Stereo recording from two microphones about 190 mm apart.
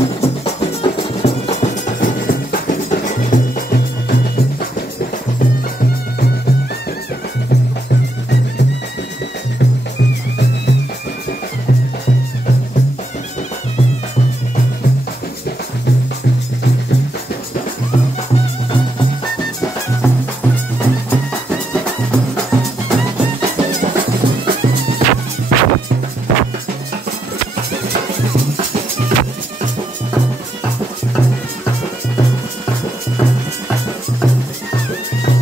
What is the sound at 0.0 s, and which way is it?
Music, 35° left (ahead or behind).